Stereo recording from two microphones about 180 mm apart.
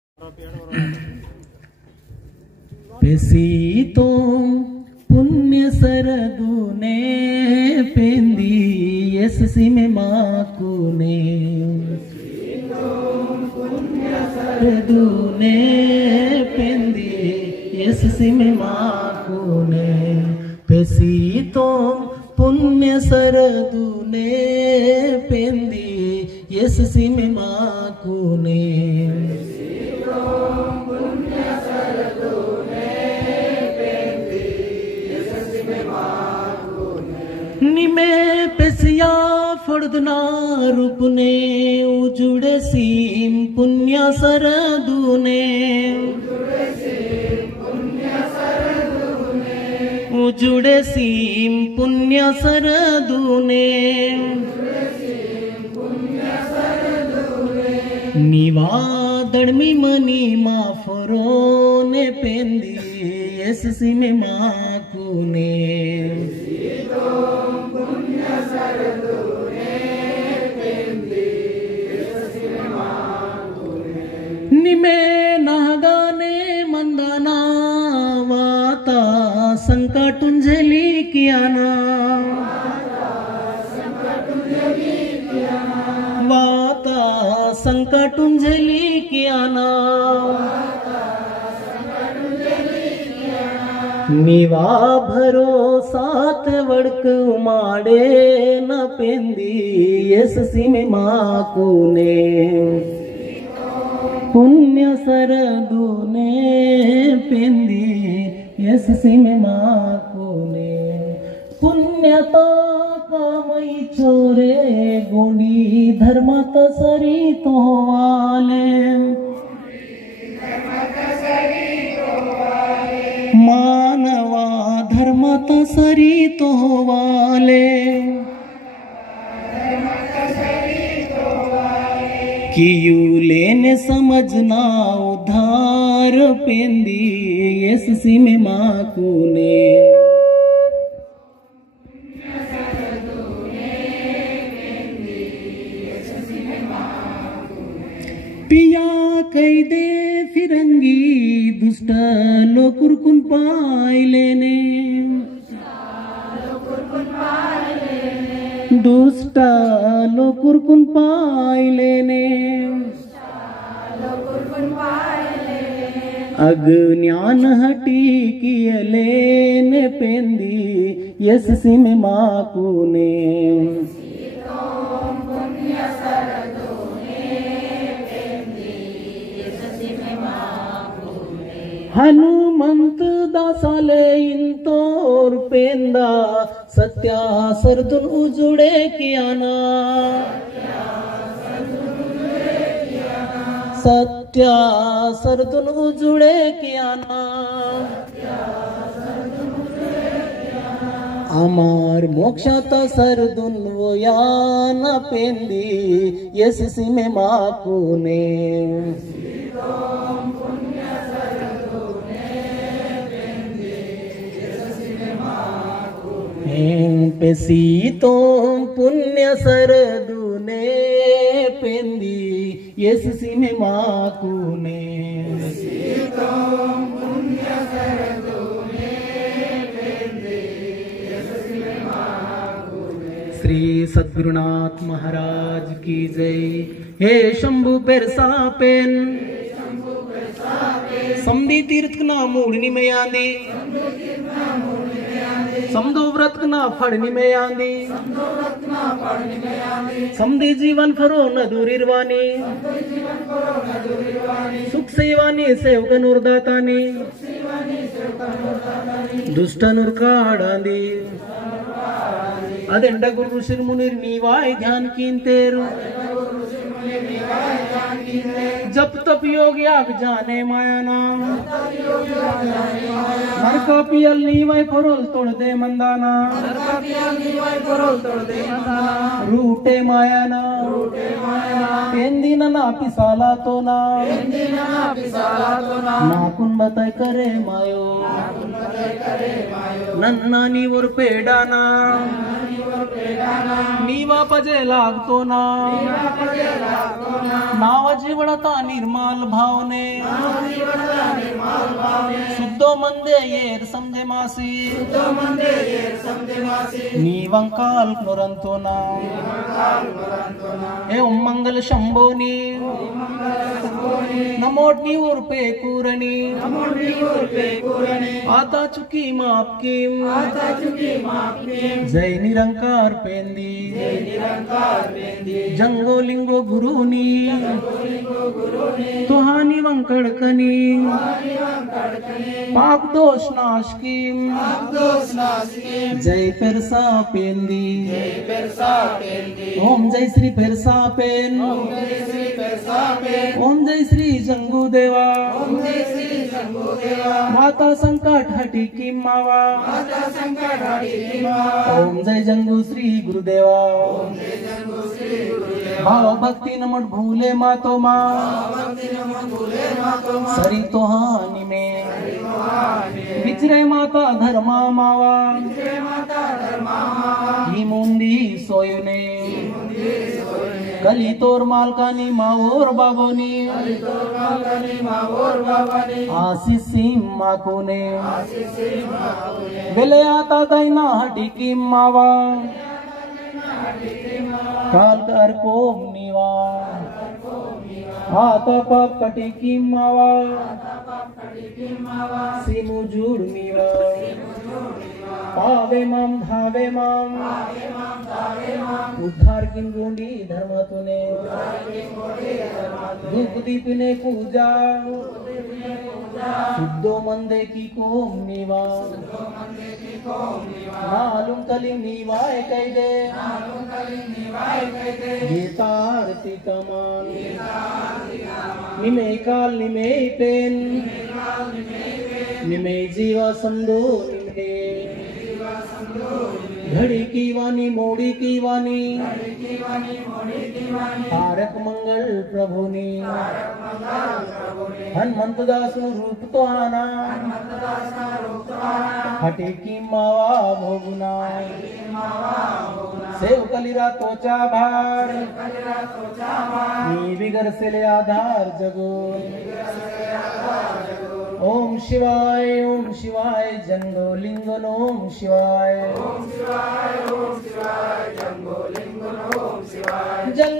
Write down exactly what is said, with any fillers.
पेसी तो पुण्य सरदुने पेंदी यस्सी में माकुने पुण्य सरदुने पेंदी यस्सी में माकुने पेसी तो पुण्य सरदुने पेंदी यस्सी में माकुने निमे पेसिया फड़दना रूपने उजुड़े सीम पुण्य सरदुने उजुड़े सीम पुण्य सरदुने निवादड़मी मनी माफरो ने पेंदी यस्सी में माकुने निमे नागाने मंदाना वाता संकटुंजलि कियाना वाता संकटुंजलि कियाना निवा भरोसात वड़क उमाड़े न पेंदी यस्सी में माकुने पुण्य सरदुने पेंदी यस्सी में माकुने पुण्यता कामई छोरे गुणी धर्मत सरी तो वाले मानवा धर्मत सरी तो वाले कियू लेने समझना उधार पेंदी यस्सी में माकुने पिया कई दे फिरंगी दुष्ट लोकुरकुन पाई लेने दुष्ट लोकुरकुन पाई लेने अज्ञान हटी कियले ने पेंदी यस्सी में माकुने हनुमंत दासाले इंतोर पेंदा सत्या सरदुन उजुड़े कियाना सत्या सरदुन उजुड़े कियाना अमार मोक्षाता सरदुन वो याना पेंदी यस्सी में माकुने पेसी तो पुण्य सरदुने पेंदी यस्सी में माकुने श्री सद्गुरुनाथ महाराज की जय। हे शंभु पेरसा पेन समधी तीर्थ ना मूल नी में आंदी, समदो व्रत ना फल नी में आंदी, समधी जीवन फरो न दूरिरवानी, सुख सेवानी सेवकन और दातानी, दुष्टन और काड़ांदी अदंड गुरु ऋषि मुनिर नीवाय ध्यान कीन्तेरु जप तप योग याग जाने माया नाम नरका पियल नीवाय फरोल तोड़ दे मंदाना रूटे माया ना केंदी ना पिसाला तो ना नाकुन बताय करे मायो नन्नानी और पेडाना नीवा पजे लागतो ना नाव जीवनता निर्मल भावने शुद्धो मंदे येर समझे मासी नीवंकाल नुरंतो ना एवं मंगल शंभोनी नमोटनी और पे कूरनी आता चुकी माप की जय निरंकार पेंदी जंगो लिंगो गुरुनी तुहानी वंकड़कनी पाप दोष नाश की जय पेरसा पेंदी ओम जय श्री पेरसा पेन ओम जय श्री जंगू देवा माता संकट हटी की मावा ओम जय जंगू श्री गुरुदेवा भाव भक्ति नमन भूले मातो माँ सरी तोहानी में विचरे माता धर्मा मावा ही मुंदी सोयुने गली तोर मालकानी मावोर बाबोनी आशीष सिंह माकुने बेले आता दैना हटी की मावा काल कर कोम नीवा हाथ पाप कटी की मावा सिमु जुड़ नीवा पावे माम धावे माम उद्धार किन गोंडी धर्म तूने धूप दीप ने पूजा शुद्धो मंदे की कोम नीवा नालुम कली नीवाय कह दे गीतारती कमान निमे काल निमे पेन निमे जीवा समदो निमे घड़ी की वानी मोड़ी की वानी तारक मंगल प्रभुनी हनुमंत दास रूप तो आना हटे की मावा भोगुना सेव कलिरा तोचा भार नी बिगर से ले आधार जगो ओम शिवाय ओम शिवाय जंगो लिंगन ओम शिवाय ओम शिवाय ओम शिवाय जंगो लिंगन ओम शिवाय।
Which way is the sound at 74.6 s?
60° left (ahead or behind).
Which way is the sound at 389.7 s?
50° left (ahead or behind).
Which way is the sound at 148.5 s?
45° left (ahead or behind).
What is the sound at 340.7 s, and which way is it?
Music, 45° right (ahead or behind).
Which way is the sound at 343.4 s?
65° right (ahead or behind).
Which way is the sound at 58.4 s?
50° left (ahead or behind).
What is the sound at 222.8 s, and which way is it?
A woman's voice, 45° left (ahead or behind).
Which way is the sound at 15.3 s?
55° left (ahead or behind).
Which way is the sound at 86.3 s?
50° left (ahead or behind).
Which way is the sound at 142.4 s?
35° left (ahead or behind).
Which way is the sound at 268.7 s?
45° right (ahead or behind).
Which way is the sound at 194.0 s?
30° left (ahead or behind).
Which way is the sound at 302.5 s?
35° right (ahead or behind).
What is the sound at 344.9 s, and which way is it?
Music, 45° right (ahead or behind).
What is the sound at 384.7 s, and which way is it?
Speech, 55° right (ahead or behind).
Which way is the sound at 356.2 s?
30° right (ahead or behind).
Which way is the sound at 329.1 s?
60° right (ahead or behind).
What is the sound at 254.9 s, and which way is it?
Speech, 65° right (ahead or behind).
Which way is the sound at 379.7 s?
25° right (ahead or behind).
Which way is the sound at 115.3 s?
55° right (ahead or behind).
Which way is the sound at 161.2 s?
25° left (ahead or behind).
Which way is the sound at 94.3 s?
30° left (ahead or behind).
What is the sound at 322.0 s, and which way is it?
Music, 70° right (ahead or behind).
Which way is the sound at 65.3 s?
60° left (ahead or behind).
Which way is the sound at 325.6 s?
75° right (ahead or behind).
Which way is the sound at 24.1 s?
55° right (ahead or behind).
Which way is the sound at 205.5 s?
75° right (ahead or behind).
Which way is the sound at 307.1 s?
35° right (ahead or behind).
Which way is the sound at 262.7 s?
50° right (ahead or behind).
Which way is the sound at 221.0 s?
25° left (ahead or behind).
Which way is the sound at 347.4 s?
50° right (ahead or behind).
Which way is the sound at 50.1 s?
40° left (ahead or behind).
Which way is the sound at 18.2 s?
40° left (ahead or behind).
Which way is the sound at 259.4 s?
70° right (ahead or behind).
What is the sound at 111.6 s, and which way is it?
Music, 65° right (ahead or behind).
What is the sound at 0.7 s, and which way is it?
Music, 65° left (ahead or behind).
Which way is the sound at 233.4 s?
70° left (ahead or behind).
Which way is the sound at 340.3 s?
65° right (ahead or behind).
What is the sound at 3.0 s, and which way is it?
Music, 55° left (ahead or behind).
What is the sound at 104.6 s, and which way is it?
Music, 55° right (ahead or behind).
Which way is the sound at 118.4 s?
35° left (ahead or behind).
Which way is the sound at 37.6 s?
40° left (ahead or behind).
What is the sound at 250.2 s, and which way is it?
A man's voice, 45° right (ahead or behind).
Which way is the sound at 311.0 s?
45° right (ahead or behind).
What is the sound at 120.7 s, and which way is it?
Chant, 50° left (ahead or behind).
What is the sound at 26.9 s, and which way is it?
Music, 65° right (ahead or behind).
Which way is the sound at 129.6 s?
50° left (ahead or behind).